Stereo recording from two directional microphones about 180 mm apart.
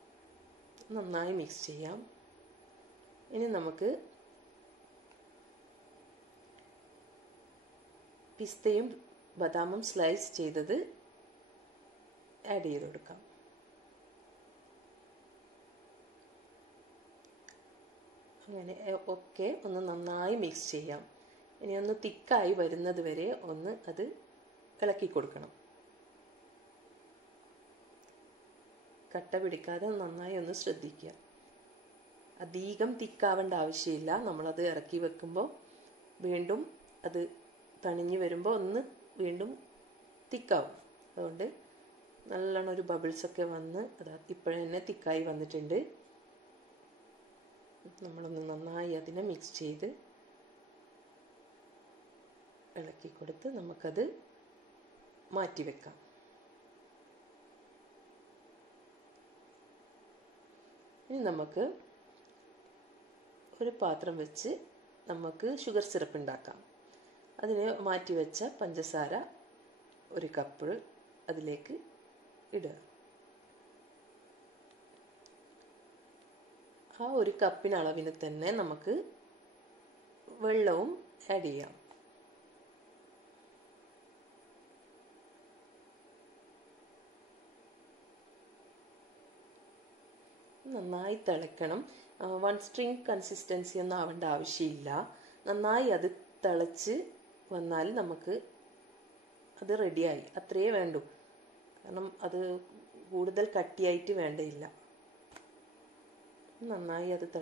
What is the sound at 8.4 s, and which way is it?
A woman's voice, 40° right (ahead or behind).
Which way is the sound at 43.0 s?
40° right (ahead or behind).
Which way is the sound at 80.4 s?
40° right (ahead or behind).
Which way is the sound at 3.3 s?
40° right (ahead or behind).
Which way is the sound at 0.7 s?
40° right (ahead or behind).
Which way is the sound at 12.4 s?
40° right (ahead or behind).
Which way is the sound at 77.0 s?
40° right (ahead or behind).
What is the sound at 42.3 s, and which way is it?
A woman's voice, 40° right (ahead or behind).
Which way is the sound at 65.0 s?
35° right (ahead or behind).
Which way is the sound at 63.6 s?
40° right (ahead or behind).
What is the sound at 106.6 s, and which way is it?
A woman's voice, 40° right (ahead or behind).